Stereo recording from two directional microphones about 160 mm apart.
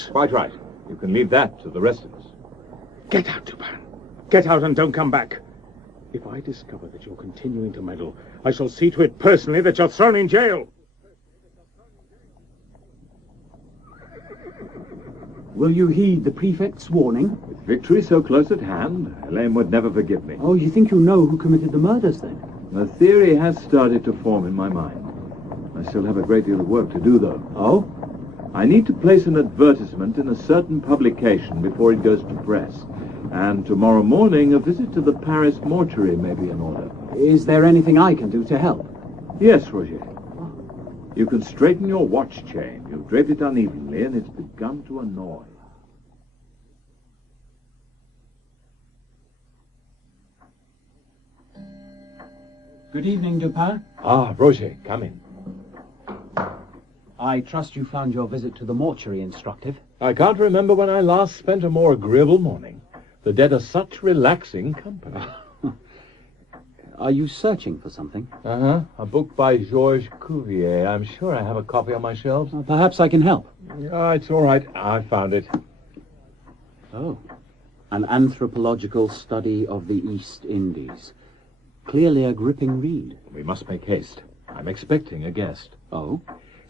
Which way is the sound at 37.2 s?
25° right (ahead or behind).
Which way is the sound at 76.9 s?
35° right (ahead or behind).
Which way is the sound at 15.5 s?
20° right (ahead or behind).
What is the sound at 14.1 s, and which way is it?
Neigh, 25° right (ahead or behind).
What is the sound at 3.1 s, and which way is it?
Speech, 25° right (ahead or behind).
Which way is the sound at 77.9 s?
30° right (ahead or behind).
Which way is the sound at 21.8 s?
20° right (ahead or behind).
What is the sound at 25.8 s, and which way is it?
A man's voice, 20° right (ahead or behind).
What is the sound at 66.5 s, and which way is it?
Speech, 30° right (ahead or behind).